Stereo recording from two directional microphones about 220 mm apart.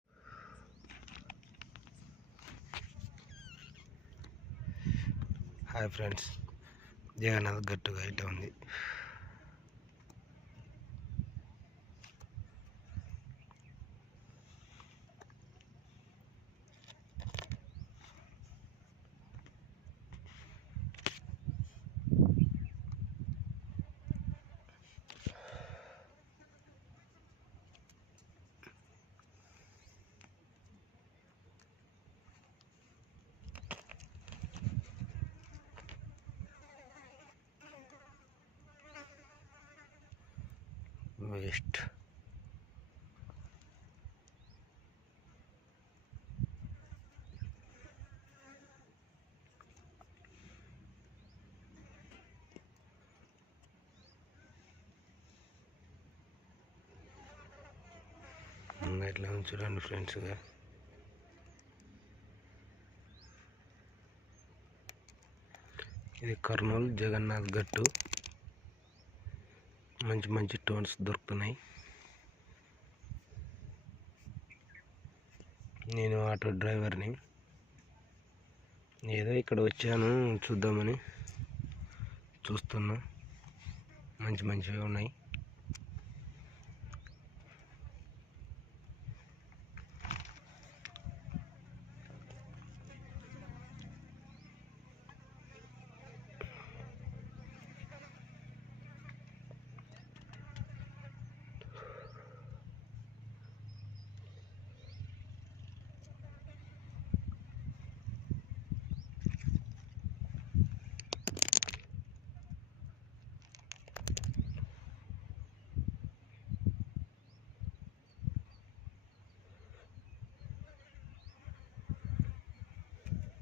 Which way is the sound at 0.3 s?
5° left (ahead or behind).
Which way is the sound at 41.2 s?
Centre (ahead or behind).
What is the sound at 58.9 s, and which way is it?
Speech, 10° right (ahead or behind).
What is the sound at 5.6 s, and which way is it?
Speech, centre (ahead or behind).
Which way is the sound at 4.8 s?
Centre (ahead or behind).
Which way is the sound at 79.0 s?
Centre (ahead or behind).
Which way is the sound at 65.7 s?
10° right (ahead or behind).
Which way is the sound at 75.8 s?
Centre (ahead or behind).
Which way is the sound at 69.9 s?
10° right (ahead or behind).